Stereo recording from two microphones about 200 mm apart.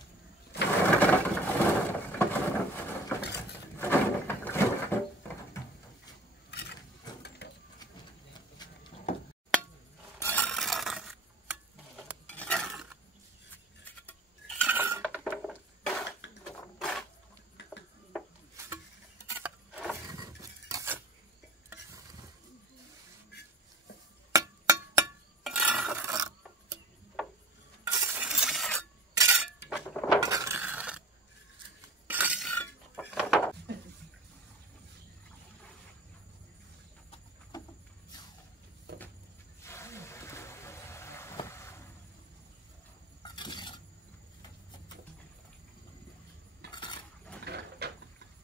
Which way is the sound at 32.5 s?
5° left (ahead or behind).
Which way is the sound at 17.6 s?
60° left (ahead or behind).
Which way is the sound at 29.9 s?
5° left (ahead or behind).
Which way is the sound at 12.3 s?
5° left (ahead or behind).